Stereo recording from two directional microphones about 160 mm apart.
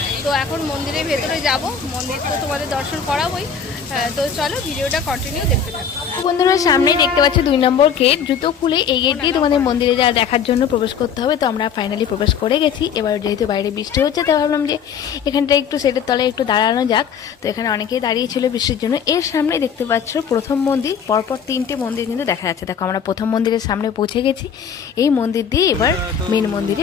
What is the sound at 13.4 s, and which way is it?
A woman's voice, 25° left (ahead or behind).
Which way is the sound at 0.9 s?
5° right (ahead or behind).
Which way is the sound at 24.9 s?
20° left (ahead or behind).